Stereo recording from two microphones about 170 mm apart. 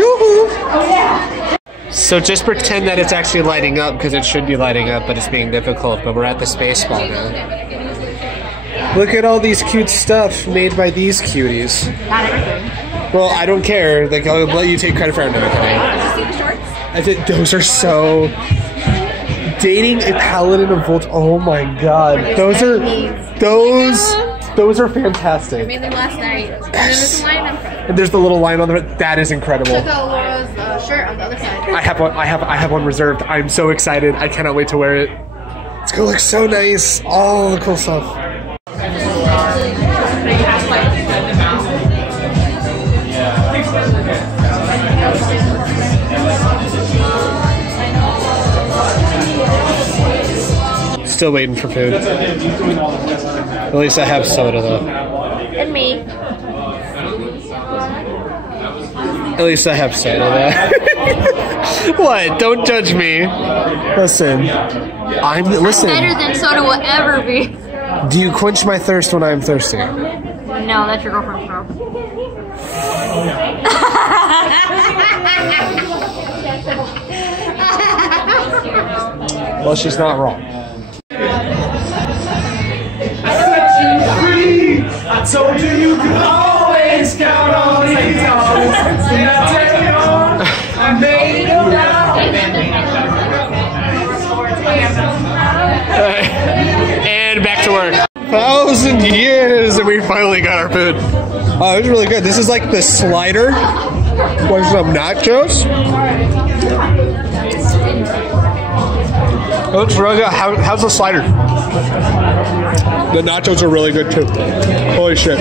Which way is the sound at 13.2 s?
25° right (ahead or behind).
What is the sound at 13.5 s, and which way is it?
Speech, 10° right (ahead or behind).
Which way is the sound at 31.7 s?
Centre (ahead or behind).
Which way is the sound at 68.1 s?
20° right (ahead or behind).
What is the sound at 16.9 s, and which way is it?
Speech, 30° right (ahead or behind).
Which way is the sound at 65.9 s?
Centre (ahead or behind).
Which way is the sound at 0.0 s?
15° right (ahead or behind).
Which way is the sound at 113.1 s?
35° right (ahead or behind).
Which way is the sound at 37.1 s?
35° right (ahead or behind).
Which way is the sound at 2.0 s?
5° right (ahead or behind).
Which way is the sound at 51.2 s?
15° right (ahead or behind).